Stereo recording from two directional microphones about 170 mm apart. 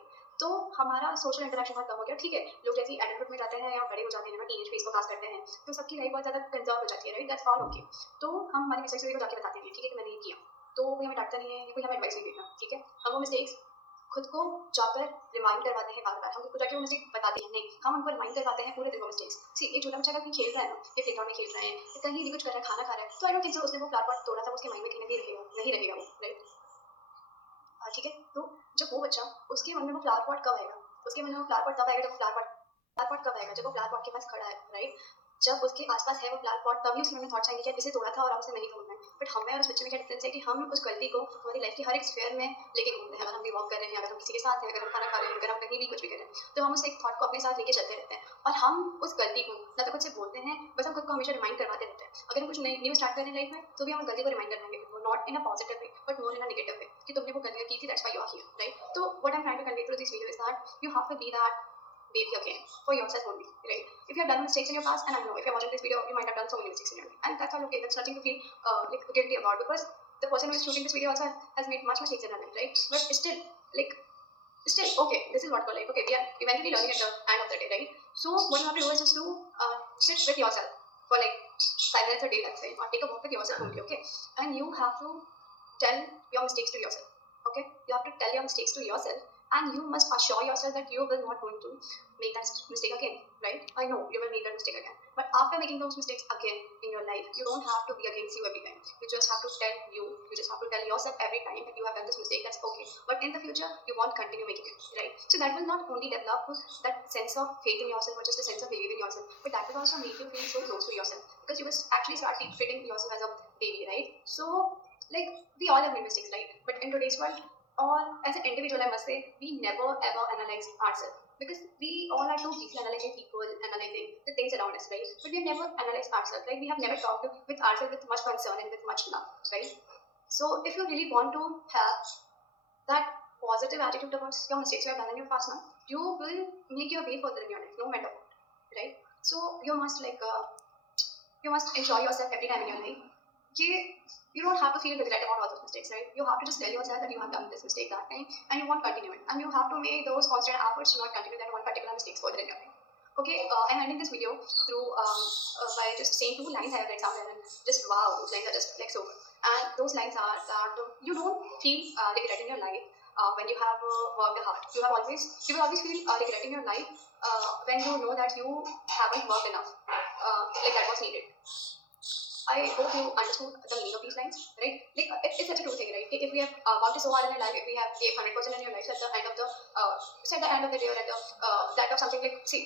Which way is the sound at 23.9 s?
30° right (ahead or behind).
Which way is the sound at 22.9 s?
30° right (ahead or behind).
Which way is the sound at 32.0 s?
25° right (ahead or behind).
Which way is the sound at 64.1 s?
30° right (ahead or behind).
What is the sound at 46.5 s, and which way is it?
A woman's voice, 25° right (ahead or behind).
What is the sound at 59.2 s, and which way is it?
A woman's voice, 30° right (ahead or behind).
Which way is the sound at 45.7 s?
25° right (ahead or behind).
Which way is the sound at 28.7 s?
30° right (ahead or behind).